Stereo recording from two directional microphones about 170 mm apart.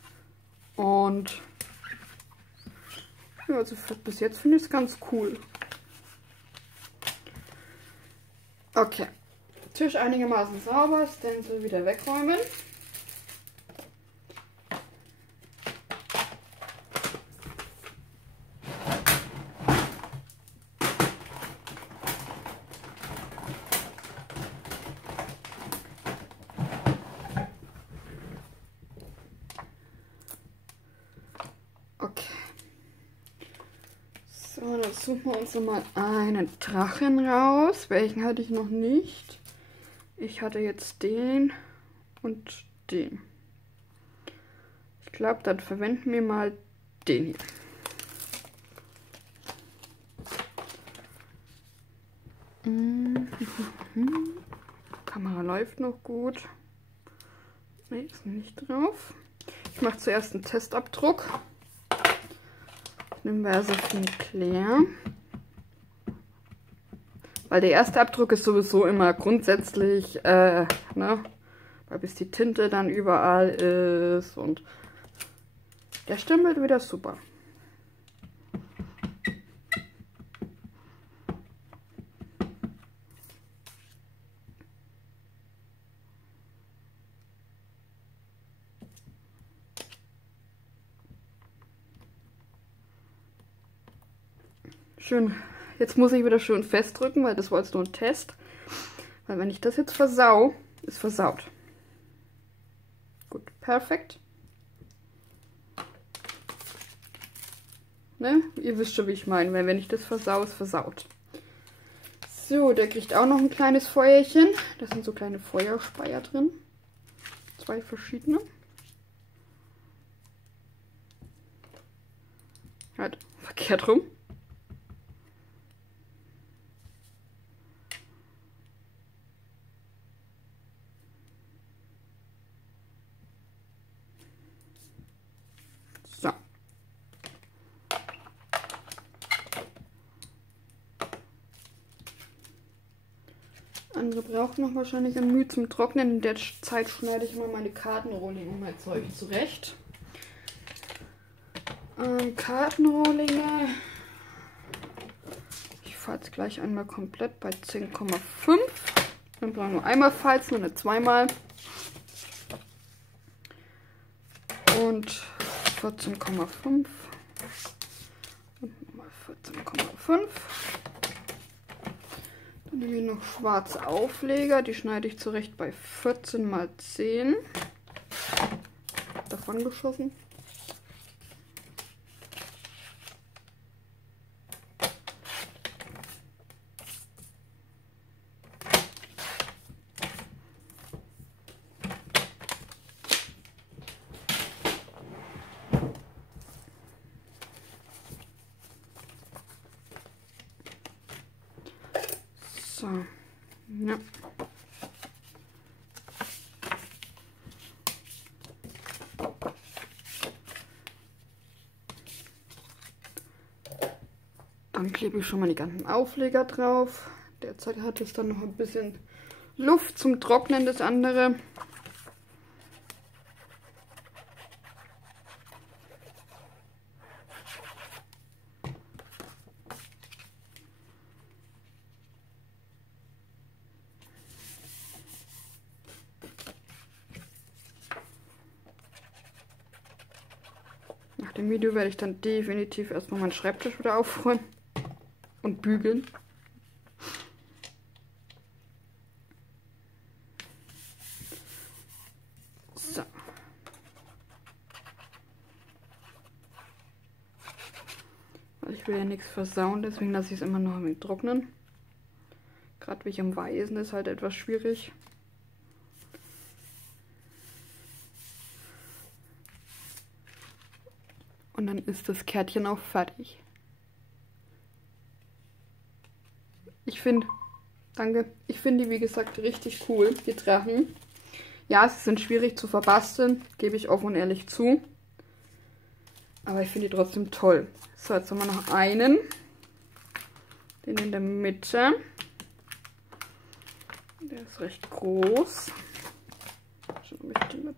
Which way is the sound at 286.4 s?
40° right (ahead or behind).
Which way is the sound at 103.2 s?
15° right (ahead or behind).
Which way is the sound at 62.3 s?
20° right (ahead or behind).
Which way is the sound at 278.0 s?
15° right (ahead or behind).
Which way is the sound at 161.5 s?
Centre (ahead or behind).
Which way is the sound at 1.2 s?
10° left (ahead or behind).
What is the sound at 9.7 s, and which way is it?
Speech, 50° right (ahead or behind).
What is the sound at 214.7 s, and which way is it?
A woman's voice, 5° left (ahead or behind).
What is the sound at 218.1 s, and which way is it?
Speech, 55° right (ahead or behind).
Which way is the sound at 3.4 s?
15° right (ahead or behind).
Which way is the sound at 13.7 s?
45° right (ahead or behind).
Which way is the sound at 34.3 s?
45° right (ahead or behind).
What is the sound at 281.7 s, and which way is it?
Speech, 15° right (ahead or behind).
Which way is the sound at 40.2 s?
10° right (ahead or behind).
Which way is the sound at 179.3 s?
20° right (ahead or behind).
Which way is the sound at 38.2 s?
20° right (ahead or behind).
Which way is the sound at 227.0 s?
Centre (ahead or behind).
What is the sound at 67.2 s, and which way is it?
Speech, 10° right (ahead or behind).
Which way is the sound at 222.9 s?
Centre (ahead or behind).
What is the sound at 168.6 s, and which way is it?
Speech, 15° left (ahead or behind).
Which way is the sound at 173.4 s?
20° right (ahead or behind).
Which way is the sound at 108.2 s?
25° right (ahead or behind).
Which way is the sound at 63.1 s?
15° right (ahead or behind).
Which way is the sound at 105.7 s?
20° right (ahead or behind).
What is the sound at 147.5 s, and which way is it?
Speech, 45° right (ahead or behind).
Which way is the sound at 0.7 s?
20° left (ahead or behind).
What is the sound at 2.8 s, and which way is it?
Dog, centre (ahead or behind).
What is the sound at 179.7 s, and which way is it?
Speech, 40° right (ahead or behind).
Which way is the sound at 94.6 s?
10° right (ahead or behind).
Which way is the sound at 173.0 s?
50° right (ahead or behind).